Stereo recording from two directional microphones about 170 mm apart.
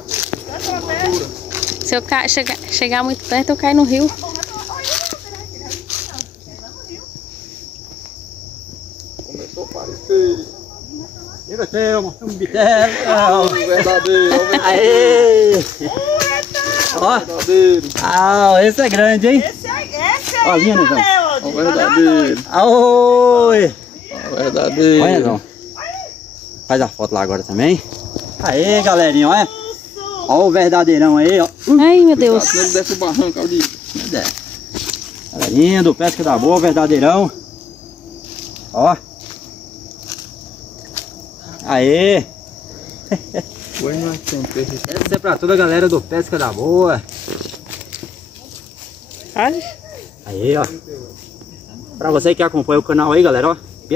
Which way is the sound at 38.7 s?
Centre (ahead or behind).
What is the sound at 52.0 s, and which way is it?
Speech, 15° right (ahead or behind).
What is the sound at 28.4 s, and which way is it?
Speech, 15° right (ahead or behind).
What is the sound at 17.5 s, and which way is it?
Speech, 20° right (ahead or behind).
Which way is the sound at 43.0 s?
10° right (ahead or behind).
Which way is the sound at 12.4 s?
5° right (ahead or behind).